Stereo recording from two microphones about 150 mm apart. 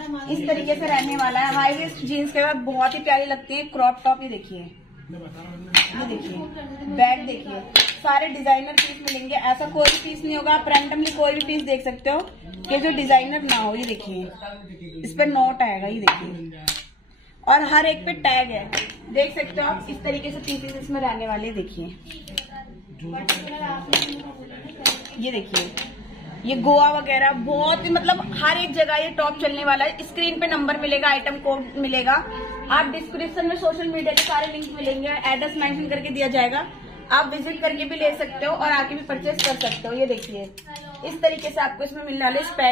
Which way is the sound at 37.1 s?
25° right (ahead or behind).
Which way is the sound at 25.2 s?
55° left (ahead or behind).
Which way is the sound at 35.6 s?
50° right (ahead or behind).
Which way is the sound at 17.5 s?
40° left (ahead or behind).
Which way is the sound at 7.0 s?
25° left (ahead or behind).